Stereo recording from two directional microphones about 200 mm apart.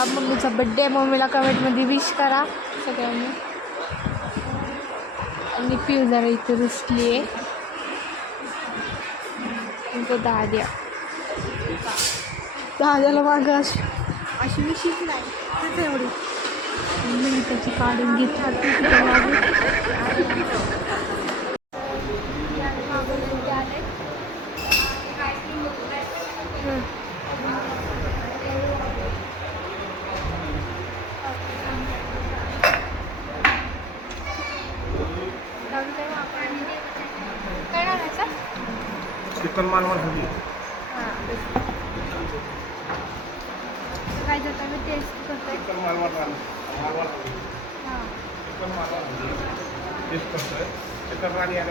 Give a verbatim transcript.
मम्मीचा बड्डे आहे, मम्मीला कमेंटमध्ये विश करा सगळ्यांनी. आणि पिऊ जरा इथे रुसली आहे, तो दाद्या दाद्याला मागं अशी अशी विशीच नाही एवढी मी त्याची काढून घेतली. चिकन मालवण हल्ली काय जातं मी टेस्ट करतोय. चिकन मालवण मालवण हां चिकन मालवण टेस्ट करतोय. चिकन राणी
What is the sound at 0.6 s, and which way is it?
A woman's voice, 15° left (ahead or behind).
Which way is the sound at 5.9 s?
25° left (ahead or behind).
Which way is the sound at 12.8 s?
25° left (ahead or behind).